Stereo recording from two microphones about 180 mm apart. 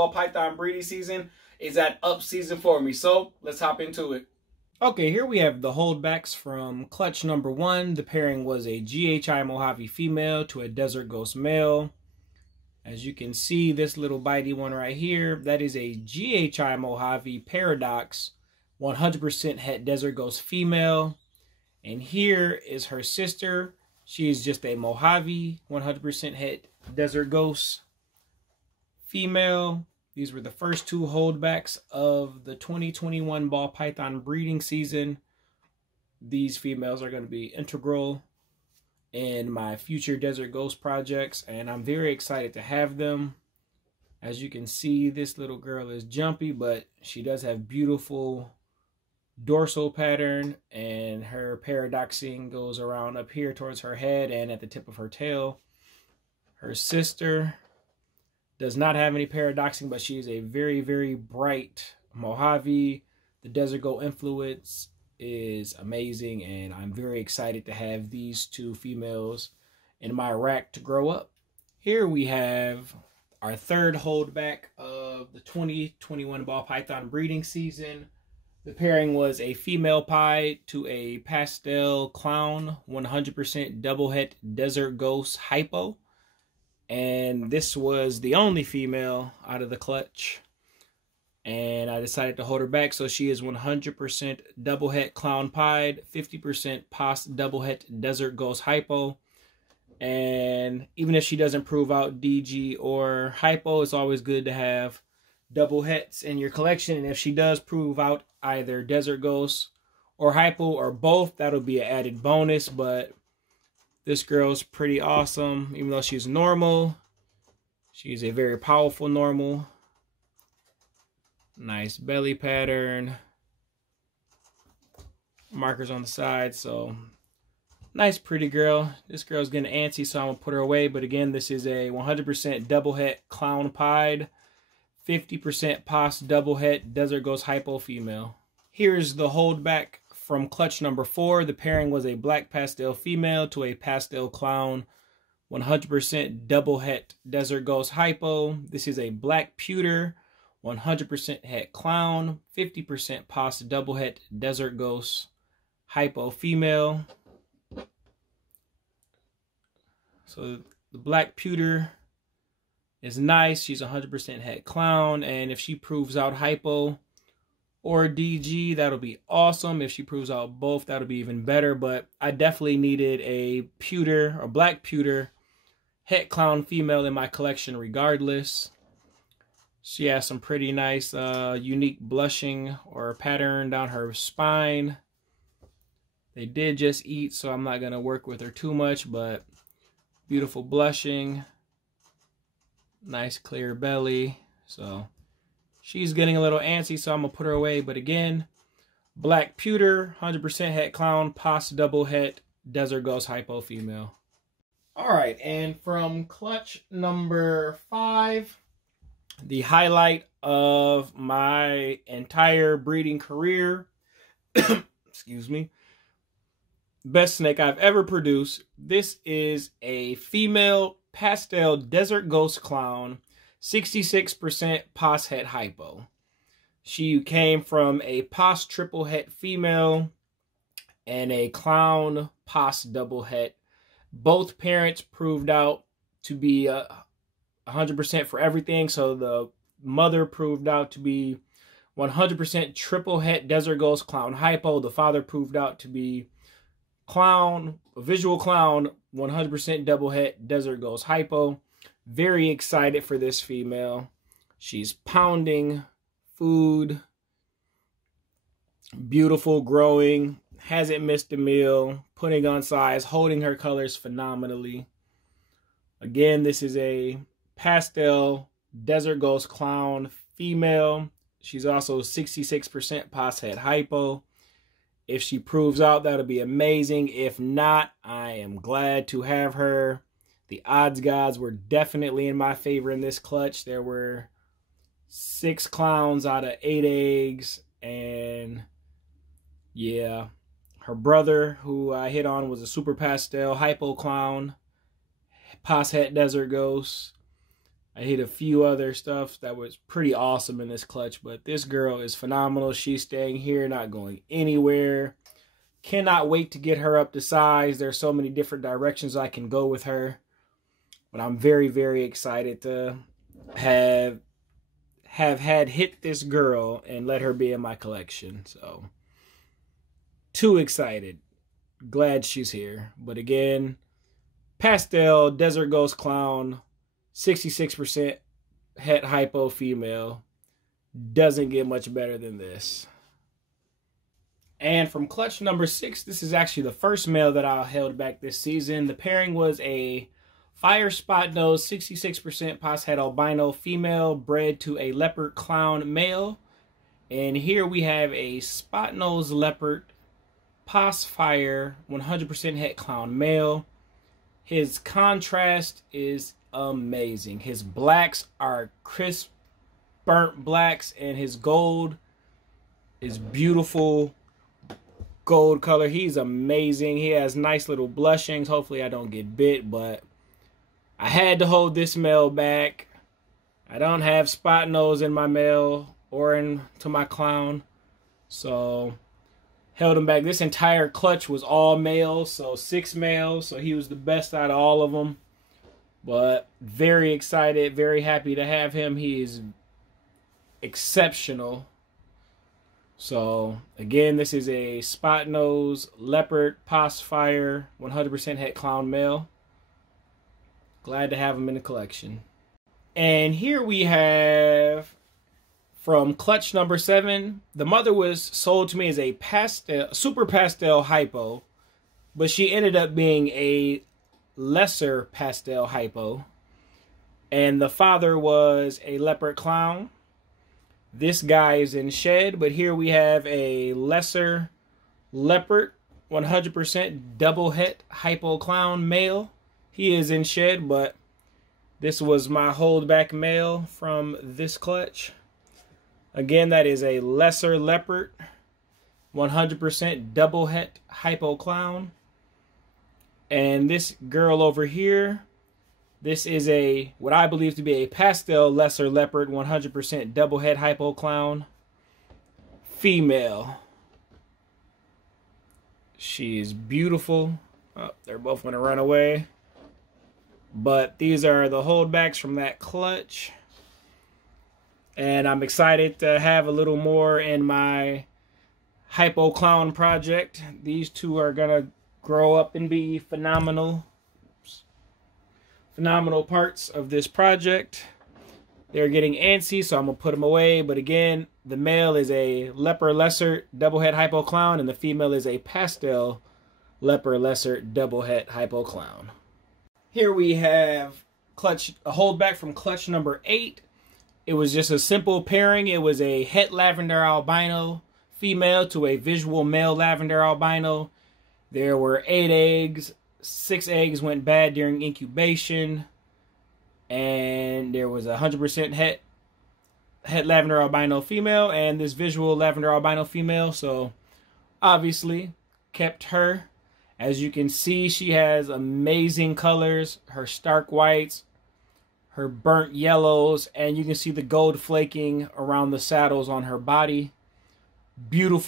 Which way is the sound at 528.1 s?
30° right (ahead or behind).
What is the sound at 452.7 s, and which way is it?
Speech, 35° right (ahead or behind).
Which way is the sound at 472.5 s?
5° right (ahead or behind).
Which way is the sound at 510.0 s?
30° right (ahead or behind).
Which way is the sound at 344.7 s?
35° right (ahead or behind).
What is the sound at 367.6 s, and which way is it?
Speech, 40° right (ahead or behind).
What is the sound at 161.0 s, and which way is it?
Speech, 30° right (ahead or behind).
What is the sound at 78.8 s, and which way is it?
Speech, 40° right (ahead or behind).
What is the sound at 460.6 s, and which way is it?
Speech, 40° right (ahead or behind).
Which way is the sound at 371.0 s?
40° right (ahead or behind).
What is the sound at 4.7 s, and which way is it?
Speech, 30° right (ahead or behind).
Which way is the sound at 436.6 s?
40° right (ahead or behind).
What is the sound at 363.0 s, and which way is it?
Speech, 35° right (ahead or behind).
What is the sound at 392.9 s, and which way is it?
Speech, 30° right (ahead or behind).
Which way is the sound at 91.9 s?
35° right (ahead or behind).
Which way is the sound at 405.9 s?
30° right (ahead or behind).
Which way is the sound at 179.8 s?
30° right (ahead or behind).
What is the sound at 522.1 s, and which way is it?
Speech, 30° right (ahead or behind).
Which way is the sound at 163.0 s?
30° right (ahead or behind).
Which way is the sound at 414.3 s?
30° right (ahead or behind).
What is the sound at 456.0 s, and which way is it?
Speech, 35° right (ahead or behind).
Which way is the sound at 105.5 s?
45° right (ahead or behind).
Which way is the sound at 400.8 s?
30° right (ahead or behind).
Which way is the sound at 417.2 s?
35° right (ahead or behind).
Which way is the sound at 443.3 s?
35° right (ahead or behind).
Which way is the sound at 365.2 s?
35° right (ahead or behind).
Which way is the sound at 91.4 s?
35° right (ahead or behind).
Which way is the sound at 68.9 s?
30° right (ahead or behind).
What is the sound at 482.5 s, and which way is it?
Speech, 30° right (ahead or behind).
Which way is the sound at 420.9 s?
30° right (ahead or behind).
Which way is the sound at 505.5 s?
30° right (ahead or behind).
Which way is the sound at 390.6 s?
25° right (ahead or behind).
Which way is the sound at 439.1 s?
25° right (ahead or behind).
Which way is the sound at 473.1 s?
20° right (ahead or behind).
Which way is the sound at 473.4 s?
35° right (ahead or behind).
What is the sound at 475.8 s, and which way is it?
Speech, 45° right (ahead or behind).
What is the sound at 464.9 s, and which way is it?
Speech, 55° right (ahead or behind).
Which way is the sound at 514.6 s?
25° right (ahead or behind).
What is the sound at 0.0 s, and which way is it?
Speech, centre (ahead or behind).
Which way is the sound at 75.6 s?
40° right (ahead or behind).